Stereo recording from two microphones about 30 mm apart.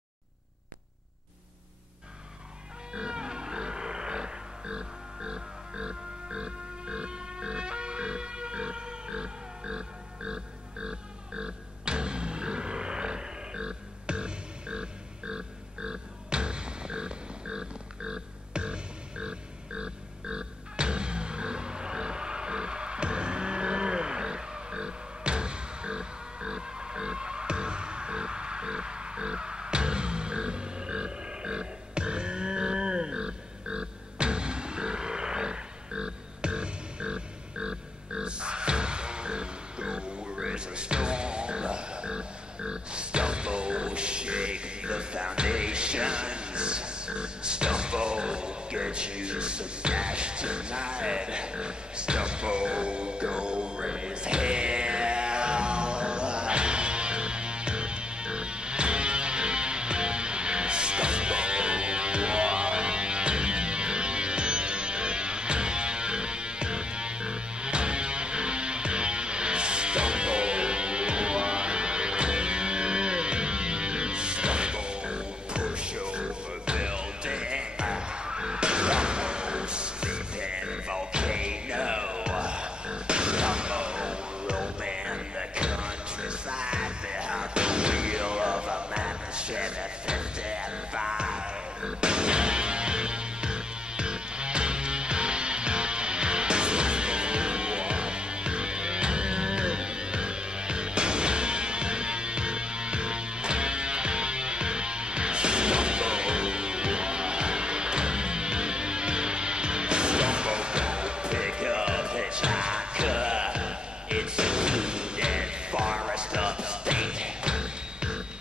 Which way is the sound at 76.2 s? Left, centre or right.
Right.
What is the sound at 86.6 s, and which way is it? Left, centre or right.
Music, right.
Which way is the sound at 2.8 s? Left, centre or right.
Right.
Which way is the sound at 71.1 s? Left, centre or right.
Right.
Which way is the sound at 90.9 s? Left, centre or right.
Right.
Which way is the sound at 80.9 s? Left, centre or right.
Right.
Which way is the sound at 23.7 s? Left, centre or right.
Right.